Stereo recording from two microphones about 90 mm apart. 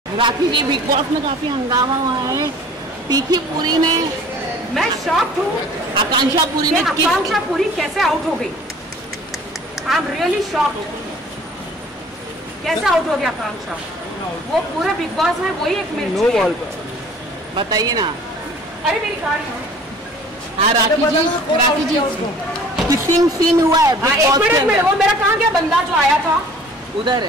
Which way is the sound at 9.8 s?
Centre (ahead or behind).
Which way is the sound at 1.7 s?
40° right (ahead or behind).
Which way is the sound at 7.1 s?
Centre (ahead or behind).